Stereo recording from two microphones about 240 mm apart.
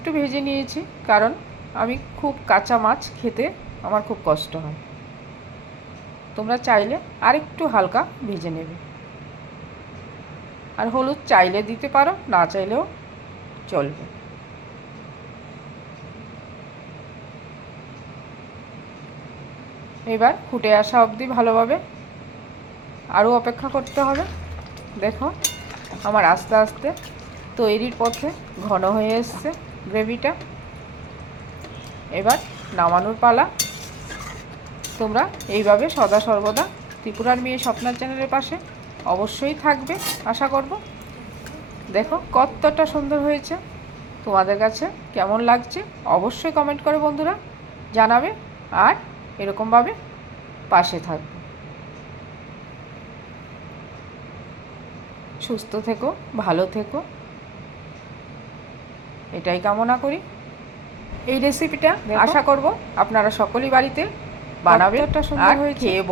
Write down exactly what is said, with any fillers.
একটু ভেজে নিয়েছি, কারণ আমি খুব কাঁচা মাছ খেতে আমার খুব কষ্ট হয়। তোমরা চাইলে আরেকটু হালকা ভেজে নেবে। আর হলুদ চাইলে দিতে পারো, না চাইলেও চলবে। এবার ফুটে আসা অবধি ভালোভাবে আরও অপেক্ষা করতে হবে। দেখো আমার আস্তে আস্তে তৈরির পথে ঘন হয়ে এসছে গ্রেভিটা। এবার নামানোর পালা। তোমরা এইভাবে সদা সর্বদা ত্রিপুরার মেয়ে স্বপ্নার চ্যানেলের পাশে অবশ্যই থাকবে আশা করব। দেখো কতটা সুন্দর হয়েছে, তোমাদের কাছে কেমন লাগছে অবশ্যই কমেন্ট করে বন্ধুরা জানাবে। আর এরকমভাবে পাশে থাকবে। সুস্থ থেকো, ভালো থেকো, এটাই কামনা করি। এই রেসিপিটা আশা করব আপনারা সকলেই বাড়িতে বানাবেন আর খেয়ে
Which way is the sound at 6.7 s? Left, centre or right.
Centre.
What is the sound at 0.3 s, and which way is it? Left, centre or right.
A woman's voice, centre.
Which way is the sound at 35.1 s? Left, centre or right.
Centre.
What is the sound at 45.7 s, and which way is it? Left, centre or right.
A woman's voice, right.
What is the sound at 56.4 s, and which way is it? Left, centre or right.
A woman's voice, centre.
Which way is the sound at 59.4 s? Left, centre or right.
Centre.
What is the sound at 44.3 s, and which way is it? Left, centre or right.
A woman's voice, centre.